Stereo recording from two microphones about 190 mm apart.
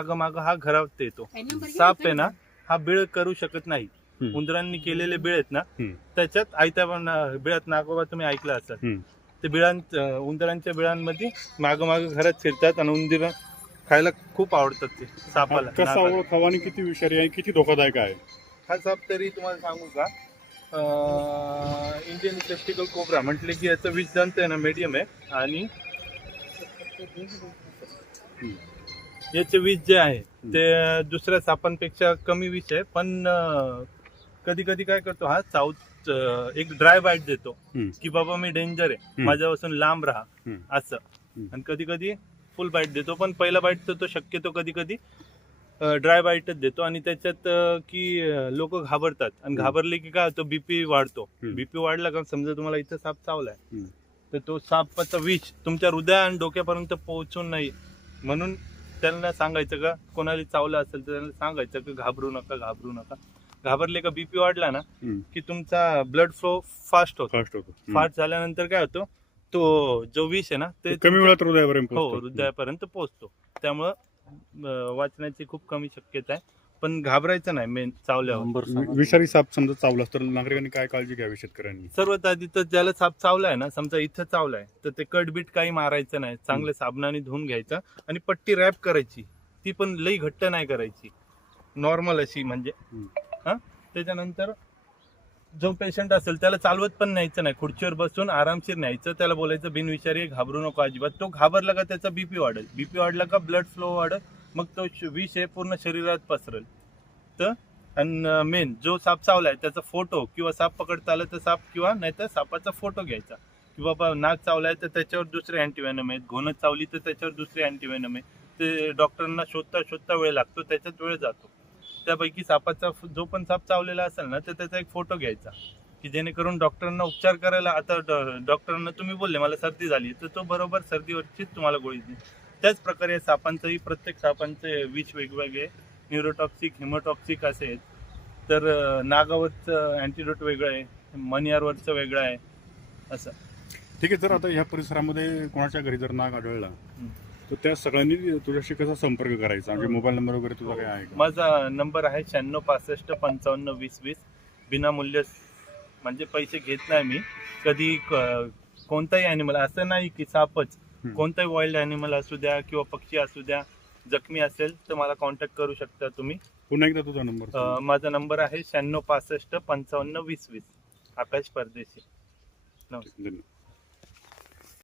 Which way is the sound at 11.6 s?
Centre (ahead or behind).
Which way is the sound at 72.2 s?
5° left (ahead or behind).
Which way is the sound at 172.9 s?
10° left (ahead or behind).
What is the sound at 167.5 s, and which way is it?
Speech, 5° left (ahead or behind).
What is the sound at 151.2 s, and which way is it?
Speech, 5° left (ahead or behind).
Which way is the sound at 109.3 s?
10° left (ahead or behind).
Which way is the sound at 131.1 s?
5° left (ahead or behind).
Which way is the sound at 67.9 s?
5° left (ahead or behind).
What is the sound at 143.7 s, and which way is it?
Speech, 65° left (ahead or behind).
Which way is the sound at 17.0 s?
45° left (ahead or behind).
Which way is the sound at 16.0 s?
50° left (ahead or behind).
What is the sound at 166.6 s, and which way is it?
A man's voice, 60° left (ahead or behind).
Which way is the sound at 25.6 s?
55° left (ahead or behind).